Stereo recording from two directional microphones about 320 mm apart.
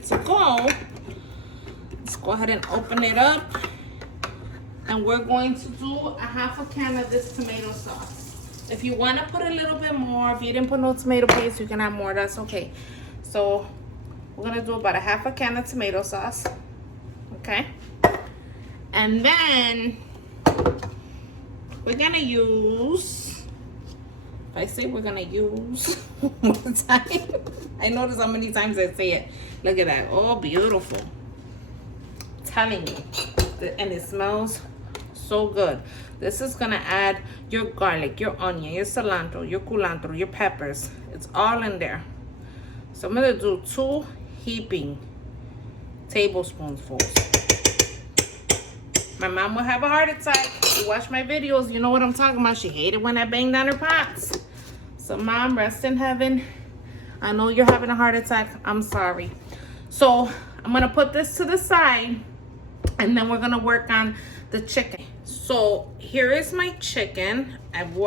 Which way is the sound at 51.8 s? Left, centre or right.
Centre.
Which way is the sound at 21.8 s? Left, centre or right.
Right.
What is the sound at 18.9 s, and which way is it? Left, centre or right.
A woman's voice, centre.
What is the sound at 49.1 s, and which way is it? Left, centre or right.
A woman's voice, centre.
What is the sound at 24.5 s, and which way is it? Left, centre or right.
A woman's voice, centre.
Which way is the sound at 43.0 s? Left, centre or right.
Centre.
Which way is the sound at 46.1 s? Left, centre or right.
Centre.